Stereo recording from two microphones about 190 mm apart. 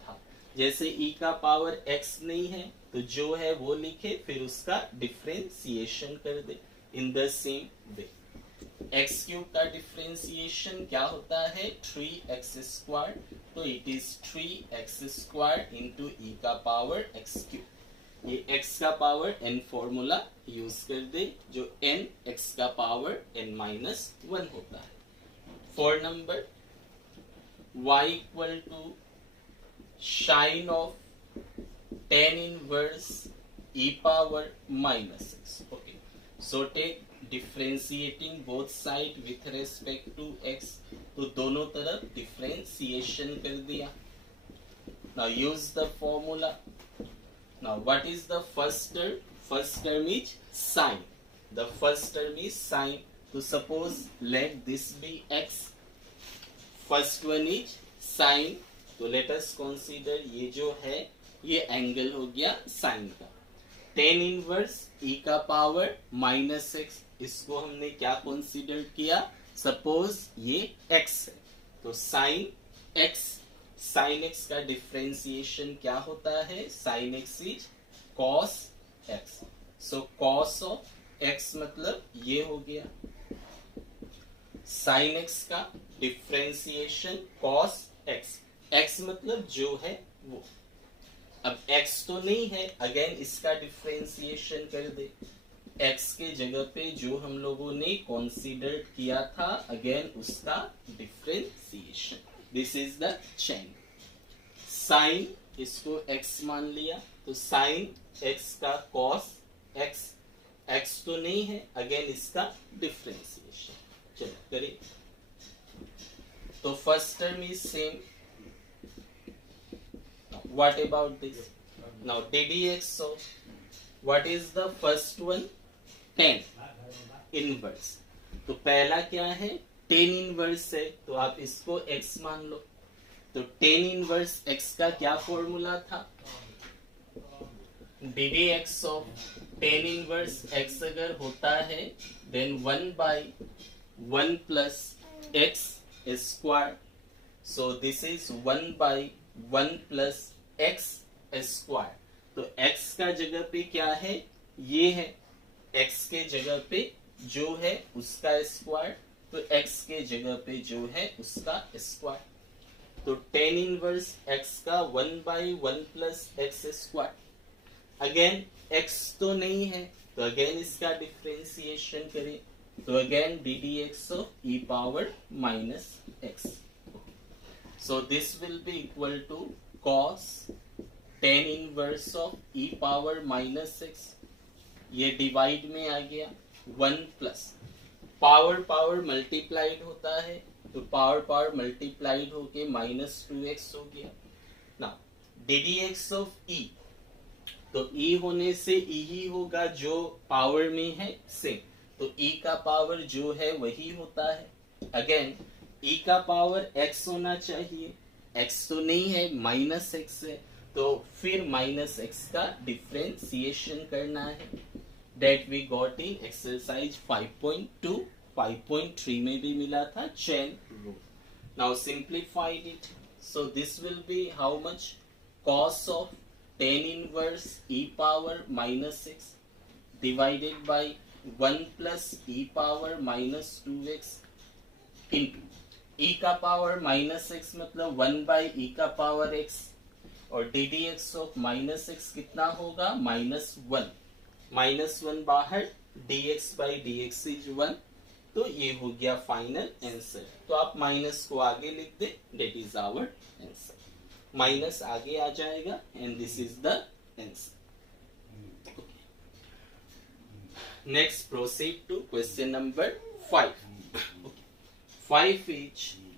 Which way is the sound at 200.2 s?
Centre (ahead or behind).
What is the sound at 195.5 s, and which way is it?
A man's voice, 15° left (ahead or behind).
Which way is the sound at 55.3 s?
25° left (ahead or behind).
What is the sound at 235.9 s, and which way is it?
Speech, 15° left (ahead or behind).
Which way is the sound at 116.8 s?
20° left (ahead or behind).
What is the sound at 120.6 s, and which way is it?
Speech, 20° left (ahead or behind).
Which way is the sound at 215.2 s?
10° left (ahead or behind).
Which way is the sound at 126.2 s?
25° left (ahead or behind).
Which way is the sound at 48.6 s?
20° left (ahead or behind).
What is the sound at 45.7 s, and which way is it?
Speech, 20° left (ahead or behind).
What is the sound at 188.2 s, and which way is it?
A man's voice, 25° left (ahead or behind).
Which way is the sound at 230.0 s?
15° left (ahead or behind).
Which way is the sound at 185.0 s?
20° left (ahead or behind).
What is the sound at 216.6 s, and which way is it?
Speech, 35° left (ahead or behind).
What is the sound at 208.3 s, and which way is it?
Speech, 15° left (ahead or behind).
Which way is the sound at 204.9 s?
15° left (ahead or behind).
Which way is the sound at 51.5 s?
20° left (ahead or behind).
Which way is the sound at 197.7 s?
15° left (ahead or behind).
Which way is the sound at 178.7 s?
20° left (ahead or behind).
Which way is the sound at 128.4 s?
15° left (ahead or behind).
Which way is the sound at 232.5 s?
15° left (ahead or behind).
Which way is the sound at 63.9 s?
20° left (ahead or behind).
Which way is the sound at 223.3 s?
20° left (ahead or behind).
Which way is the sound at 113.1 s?
20° left (ahead or behind).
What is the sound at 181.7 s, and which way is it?
Speech, 20° left (ahead or behind).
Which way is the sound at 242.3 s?
10° left (ahead or behind).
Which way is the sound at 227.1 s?
15° left (ahead or behind).